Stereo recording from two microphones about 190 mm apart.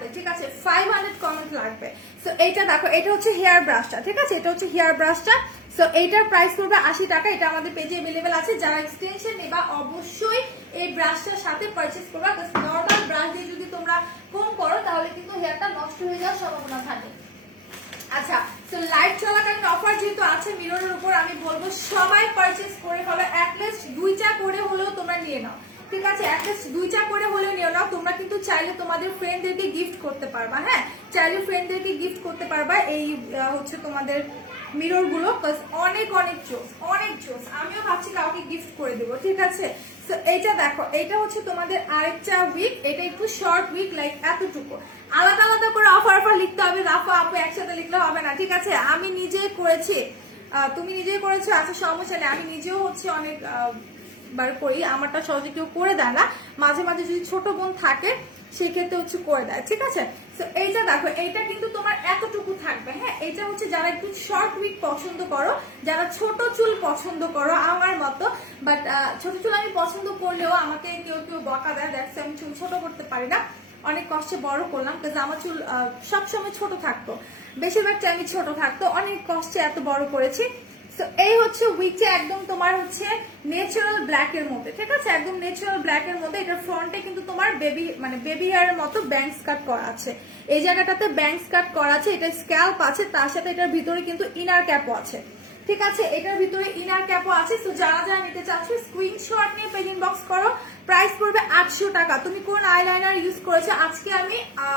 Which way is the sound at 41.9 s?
15° right (ahead or behind).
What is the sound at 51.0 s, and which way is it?
A woman's voice, 15° right (ahead or behind).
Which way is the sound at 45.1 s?
15° right (ahead or behind).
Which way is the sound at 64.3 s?
15° right (ahead or behind).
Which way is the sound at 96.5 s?
15° right (ahead or behind).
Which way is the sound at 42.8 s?
20° right (ahead or behind).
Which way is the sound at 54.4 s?
20° right (ahead or behind).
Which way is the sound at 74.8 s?
15° right (ahead or behind).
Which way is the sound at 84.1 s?
10° right (ahead or behind).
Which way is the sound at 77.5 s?
15° right (ahead or behind).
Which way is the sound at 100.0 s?
15° right (ahead or behind).